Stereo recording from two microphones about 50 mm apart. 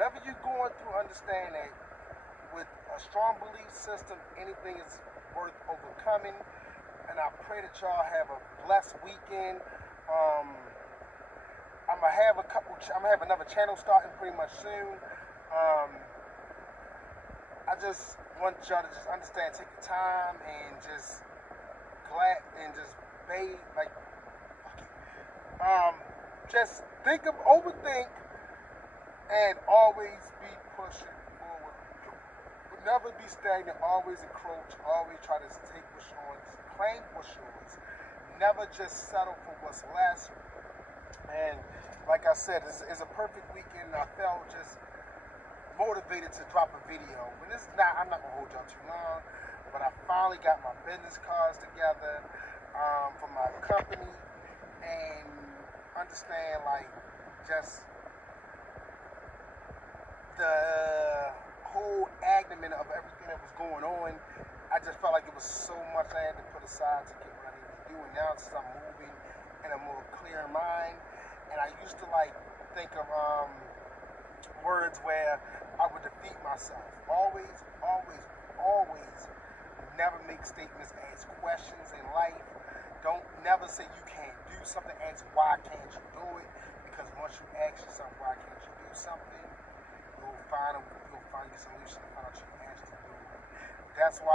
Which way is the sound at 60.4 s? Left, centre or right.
Right.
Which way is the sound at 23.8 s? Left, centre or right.
Right.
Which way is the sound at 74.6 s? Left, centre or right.
Right.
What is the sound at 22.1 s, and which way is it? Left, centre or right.
Speech, right.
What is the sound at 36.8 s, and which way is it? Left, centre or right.
Speech, right.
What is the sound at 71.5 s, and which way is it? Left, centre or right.
Speech, right.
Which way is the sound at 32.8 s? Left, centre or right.
Right.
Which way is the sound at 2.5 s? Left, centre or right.
Right.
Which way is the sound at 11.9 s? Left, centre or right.
Right.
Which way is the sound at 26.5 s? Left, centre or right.
Right.